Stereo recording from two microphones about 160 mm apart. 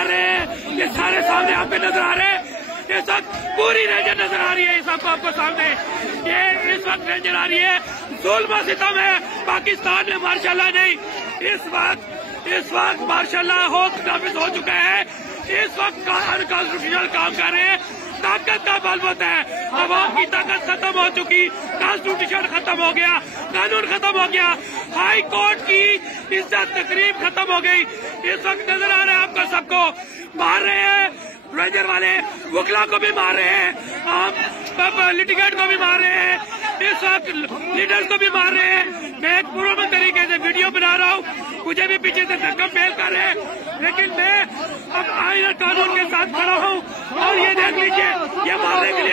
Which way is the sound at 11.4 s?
15° left (ahead or behind).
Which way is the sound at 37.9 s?
5° left (ahead or behind).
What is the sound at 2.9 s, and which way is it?
A man's voice, 5° left (ahead or behind).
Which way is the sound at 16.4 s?
15° left (ahead or behind).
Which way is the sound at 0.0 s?
10° left (ahead or behind).